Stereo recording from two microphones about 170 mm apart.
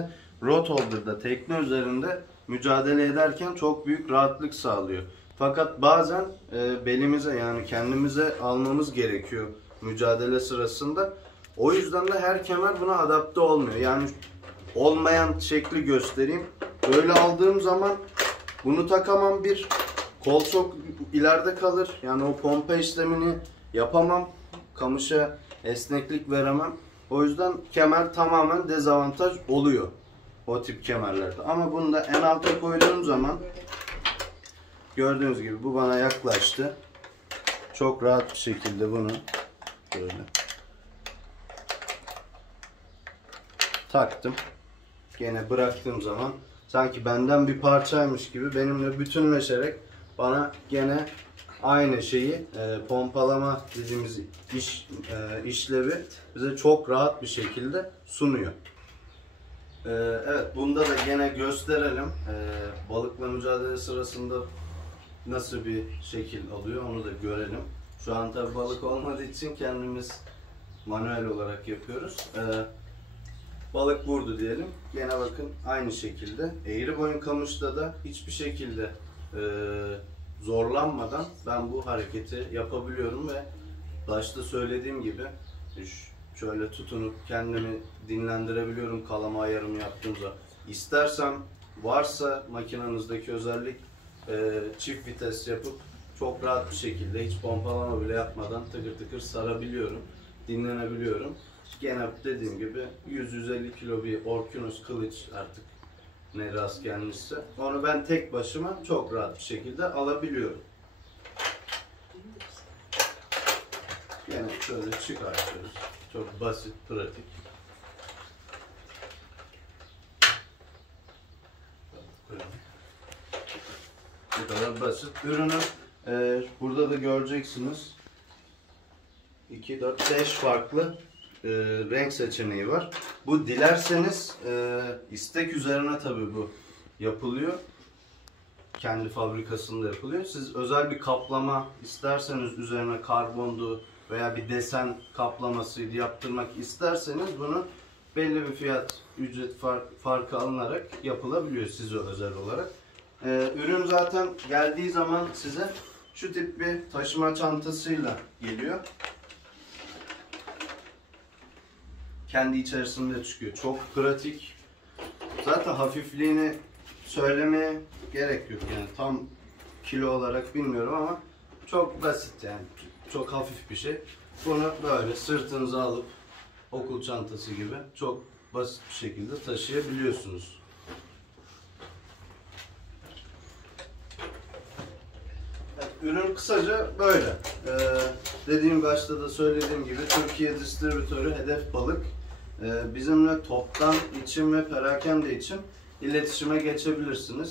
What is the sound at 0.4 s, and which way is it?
Speech, 5° right (ahead or behind).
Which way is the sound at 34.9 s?
15° right (ahead or behind).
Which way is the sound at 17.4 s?
10° right (ahead or behind).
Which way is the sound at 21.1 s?
15° right (ahead or behind).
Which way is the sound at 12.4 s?
15° right (ahead or behind).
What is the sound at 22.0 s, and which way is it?
Speech, 20° right (ahead or behind).